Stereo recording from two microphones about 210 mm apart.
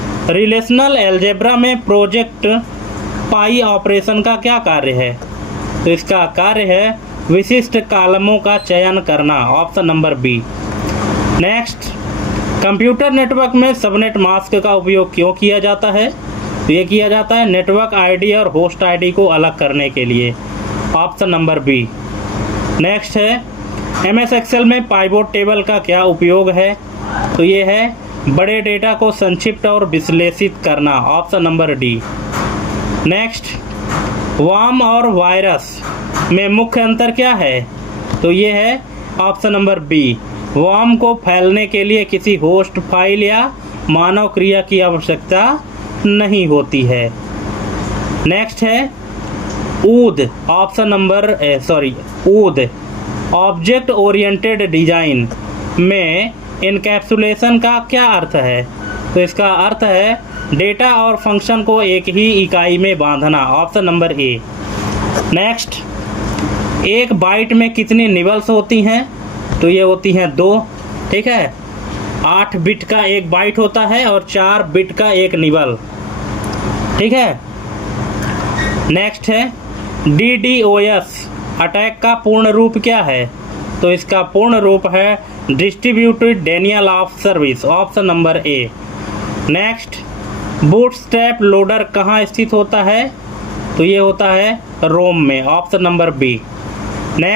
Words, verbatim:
Relational algebra में project पाई operation का क्या कार्य है? तो इसका कार्य है विशिष्ट कॉलमों का चयन करना, option number B. Next, computer network में सबनेट मास्क का उपयोग क्यों किया जाता है? तो ये किया जाता है नेटवर्क आईडी और होस्ट आईडी को अलग करने के लिए, ऑप्शन नंबर बी। नेक्स्ट है, एम एस एक्सेल में पाइवोट टेबल का क्या उपयोग है? तो ये है बड़े डेटा को संक्षिप्त और विश्लेषित करना, option number D. Next, worm और वायरस में मुख्य अंतर क्या है? तो ये है ऑप्शन नंबर बी। वर्म को फैलने के लिए किसी होस्ट फाइल या मानव क्रिया की आवश्यकता नहीं होती है। नेक्स्ट है ऊद, option number sorry ऊद object oriented design में इनकैप्सुलेशन का क्या अर्थ है? तो इसका अर्थ है डेटा और फंक्शन को एक ही इकाई में बांधना, ऑप्शन नंबर ए। नेक्स्ट, एक बाइट में कितनी निबल्स होती हैं? तो ये होती हैं दो, ठीक है। आठ बिट का एक बाइट होता है और चार बिट का एक निबल, ठीक है। नेक्स्ट है D D O S attack का पूर्ण रूप क्या है? तो इसका पूर्ण रूप है distributed Daniel of service, option number A. Next, bootstrap loader कहाँ स्थित होता है? तो ये होता है रोम में, ऑप्शन नंबर बी।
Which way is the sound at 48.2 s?
50° right (ahead or behind).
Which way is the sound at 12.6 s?
45° right (ahead or behind).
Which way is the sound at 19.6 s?
45° right (ahead or behind).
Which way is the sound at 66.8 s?
50° right (ahead or behind).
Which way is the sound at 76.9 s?
45° right (ahead or behind).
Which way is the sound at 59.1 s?
45° right (ahead or behind).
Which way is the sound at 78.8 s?
45° right (ahead or behind).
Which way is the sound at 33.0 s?
50° right (ahead or behind).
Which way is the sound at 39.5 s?
40° right (ahead or behind).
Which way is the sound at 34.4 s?
50° right (ahead or behind).